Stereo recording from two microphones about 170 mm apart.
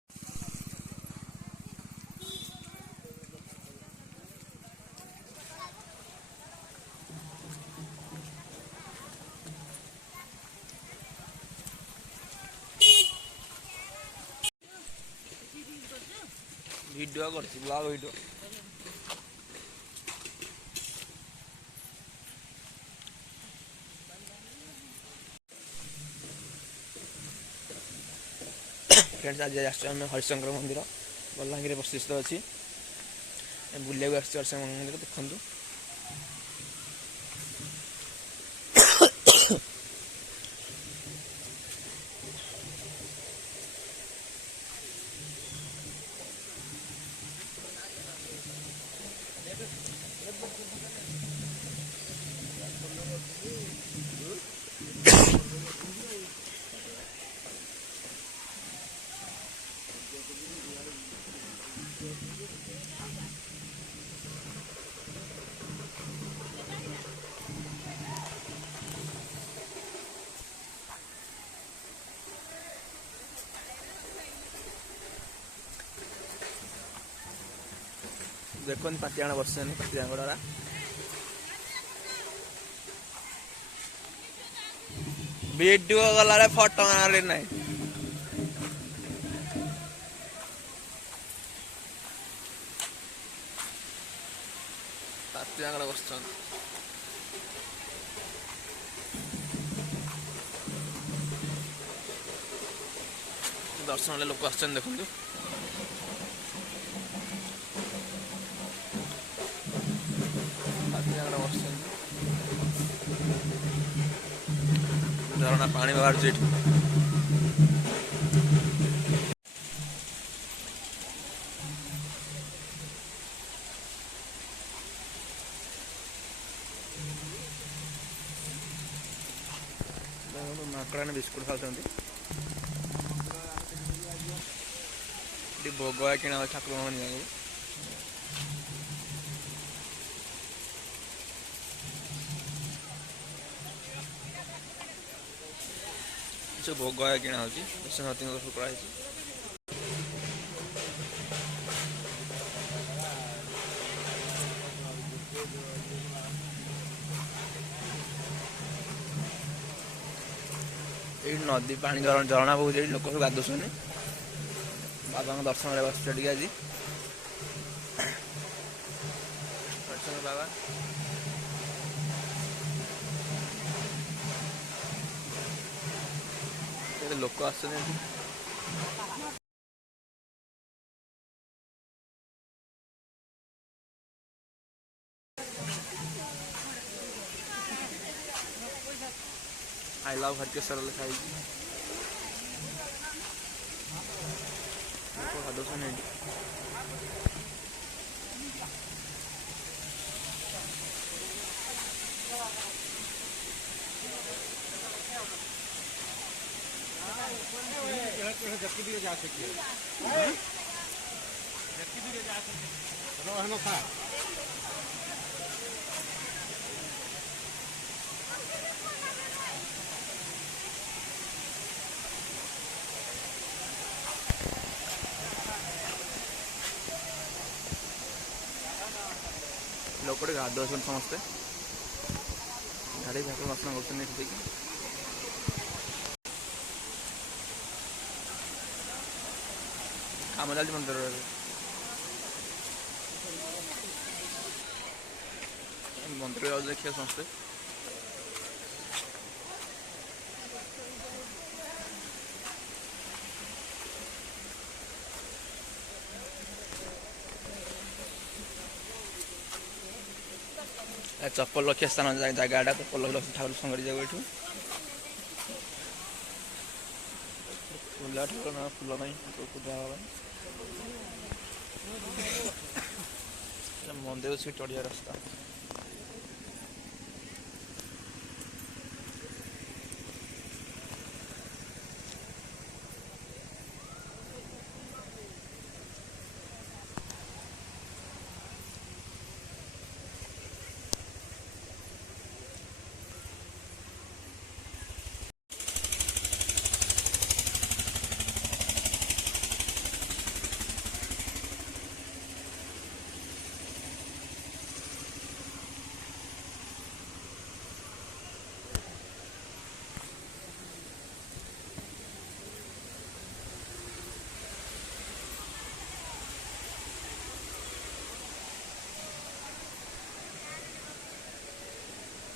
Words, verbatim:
video করছি blog video friends आज आम हरिशंकर मंदिर बलांगीर प्रसिद्ध अच्छी बुले हरिशंकर मंदिर देखु देखो पातियाण बस पातियागड़ा वीडियो गला फोटो मारे ना पातियागड़ा बस दर्शन लोक आस देखु झरना पानी बाहर जी माकड़ा बिस्कुट खाते भोग किना ठाकुर मान सब भोग किना होती नदी पानी झरणा बहुत लोक सब गाधुसन बाबा दर्शन बस आज बाबा लोक आस आई लव हरकेश्वर लिखाई जबकि भी जा सकती है, जबकि भी जा सकती है, रहना था लोपड़े हाथ दो समस्ते गाड़ी ठाकुर दर्शन कर काम चलती मंदिर मंदिर जाऊ देखिए समस्ते चप्पल रखिया स्थान जगह चप्पल ठाकुर दर्शन कर जाऊ ये फूल ठाकुर ना फूल नहीं पूजा मंदिर से चढ़िया रास्ता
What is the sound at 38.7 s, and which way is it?
Cough, 45° right (ahead or behind).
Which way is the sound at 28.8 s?
Centre (ahead or behind).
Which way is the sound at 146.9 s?
Centre (ahead or behind).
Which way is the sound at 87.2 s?
5° right (ahead or behind).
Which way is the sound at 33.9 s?
5° left (ahead or behind).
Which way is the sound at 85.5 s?
Centre (ahead or behind).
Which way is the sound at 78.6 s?
15° right (ahead or behind).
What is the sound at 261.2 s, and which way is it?
Speech, 5° right (ahead or behind).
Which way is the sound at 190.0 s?
Centre (ahead or behind).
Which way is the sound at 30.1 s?
5° left (ahead or behind).